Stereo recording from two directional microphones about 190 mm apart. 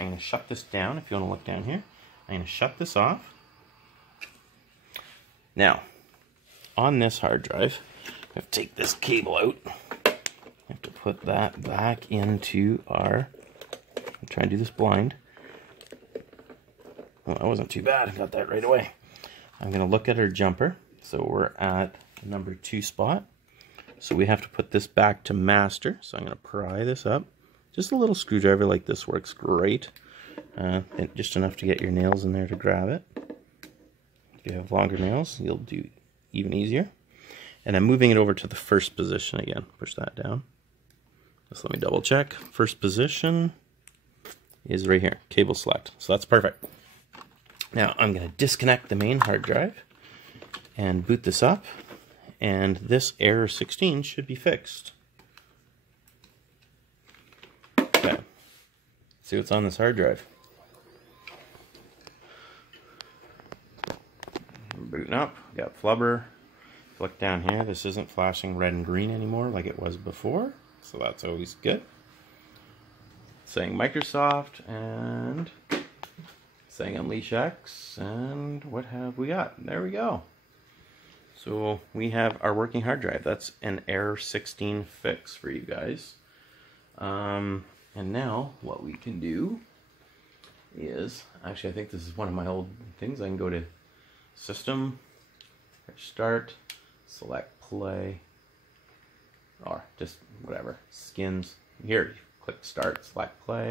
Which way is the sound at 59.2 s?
55° right (ahead or behind).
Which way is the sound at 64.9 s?
10° left (ahead or behind).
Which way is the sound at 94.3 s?
10° left (ahead or behind).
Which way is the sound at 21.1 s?
35° right (ahead or behind).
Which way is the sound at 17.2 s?
45° right (ahead or behind).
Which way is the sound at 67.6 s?
40° right (ahead or behind).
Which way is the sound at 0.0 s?
25° left (ahead or behind).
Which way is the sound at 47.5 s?
40° right (ahead or behind).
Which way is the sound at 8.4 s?
40° right (ahead or behind).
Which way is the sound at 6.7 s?
45° right (ahead or behind).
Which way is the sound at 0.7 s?
15° left (ahead or behind).